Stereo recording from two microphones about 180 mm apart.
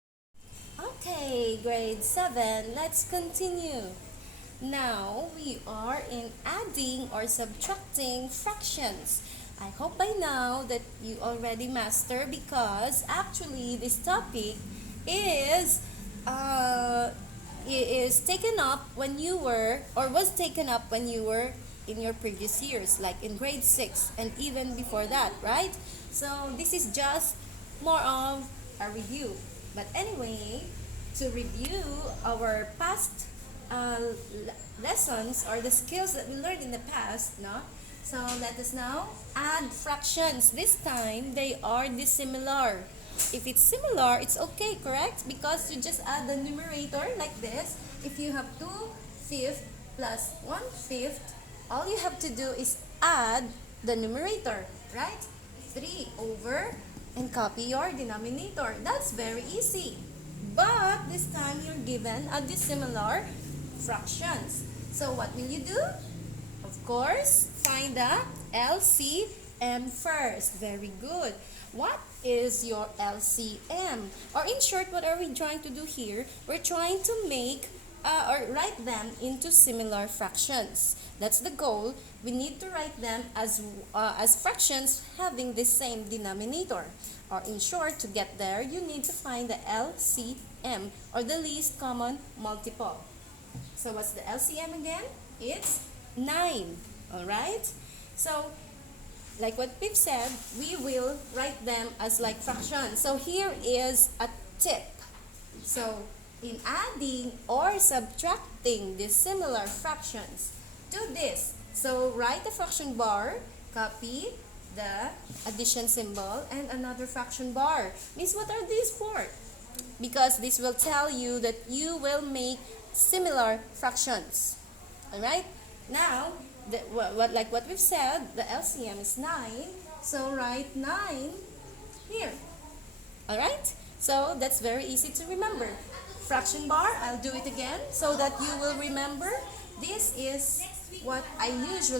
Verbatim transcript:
Okay, grade seven, let's continue. Now, we are in adding or subtracting fractions. I hope by now that you already master, because actually this topic is uh, is taken up when you were, or was taken up when you were in your previous years, like in grade six and even before that, right? So this is just more of a review. But anyway, to review our past uh, lessons or the skills that we learned in the past, no? So let us now add fractions. This time, they are dissimilar. If it's similar, it's okay, correct? Because you just add the numerator like this. If you have two fifths plus one fifth, all you have to do is add the numerator, right? three over and copy your denominator. That's very easy. But this time you're given a dissimilar fractions. So what will you do? Of course, find the L C M first. Very good. What is your L C M? Or in short, what are we trying to do here? We're trying to make uh, or write them into similar fractions. That's the goal. We need to write them as uh, as fractions having the same denominator. Or in short, to get there, you need to find the L C M, or the least common multiple. So what's the L C M again? It's nine. Alright? So, like what Pip said, we will write them as like fractions. So here is a tip. So, in adding or subtracting dissimilar fractions, do this. So, write the fraction bar, copy the addition symbol, and another fraction bar. Miss, what are these for? Because this will tell you that you will make similar fractions. Alright? Now, the, what, what, like what we've said, the L C M is nine. So, write nine here. Alright? So, that's very easy to remember. Fraction bar, I'll do it again so that you will remember. This is what I usually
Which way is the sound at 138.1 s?
20° right (ahead or behind).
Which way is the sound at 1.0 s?
35° right (ahead or behind).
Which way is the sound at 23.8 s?
35° right (ahead or behind).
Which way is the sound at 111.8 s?
30° right (ahead or behind).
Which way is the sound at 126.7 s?
35° right (ahead or behind).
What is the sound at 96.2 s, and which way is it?
A woman's voice, 40° right (ahead or behind).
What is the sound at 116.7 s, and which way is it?
A woman's voice, 10° right (ahead or behind).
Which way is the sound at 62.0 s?
10° right (ahead or behind).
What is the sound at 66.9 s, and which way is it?
A woman's voice, 30° right (ahead or behind).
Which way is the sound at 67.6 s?
45° right (ahead or behind).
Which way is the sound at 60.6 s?
55° right (ahead or behind).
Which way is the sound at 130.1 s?
15° right (ahead or behind).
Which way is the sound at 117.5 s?
30° right (ahead or behind).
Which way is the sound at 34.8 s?
40° right (ahead or behind).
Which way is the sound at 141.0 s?
10° right (ahead or behind).